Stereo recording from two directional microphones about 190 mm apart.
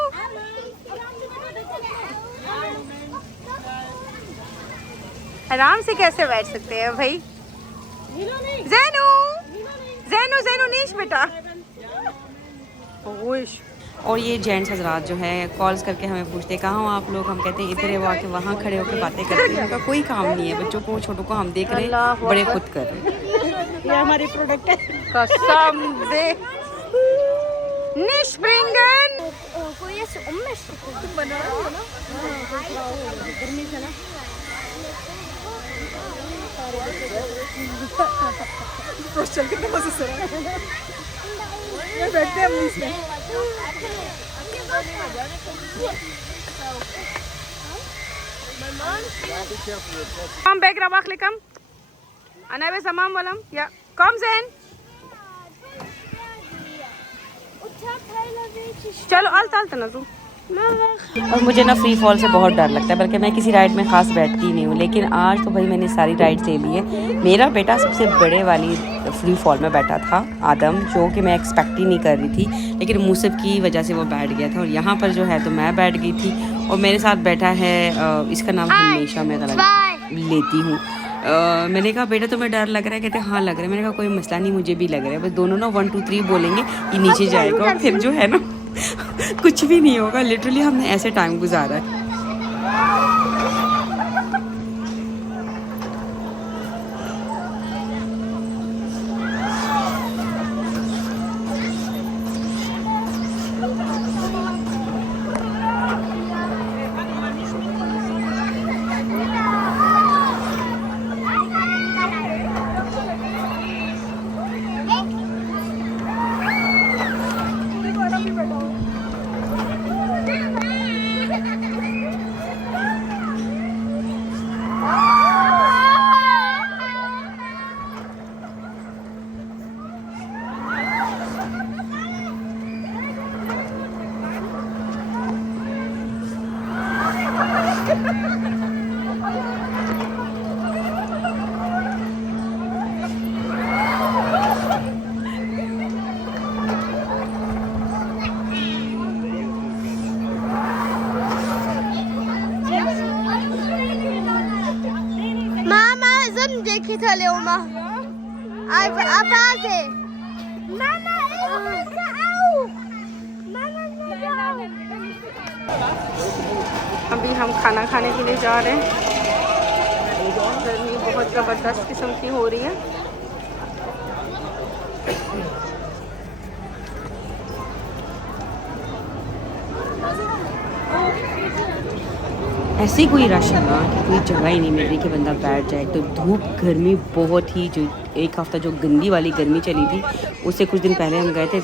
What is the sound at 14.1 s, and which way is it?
Speech, centre (ahead or behind).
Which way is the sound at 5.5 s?
10° right (ahead or behind).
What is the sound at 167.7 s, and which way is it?
Speech, 10° right (ahead or behind).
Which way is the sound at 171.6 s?
10° right (ahead or behind).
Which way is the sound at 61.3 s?
Centre (ahead or behind).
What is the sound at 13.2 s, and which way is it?
Speech, 10° right (ahead or behind).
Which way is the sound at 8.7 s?
15° right (ahead or behind).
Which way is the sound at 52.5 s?
10° right (ahead or behind).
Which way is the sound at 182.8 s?
Centre (ahead or behind).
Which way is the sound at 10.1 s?
10° right (ahead or behind).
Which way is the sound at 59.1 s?
10° right (ahead or behind).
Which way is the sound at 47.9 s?
Centre (ahead or behind).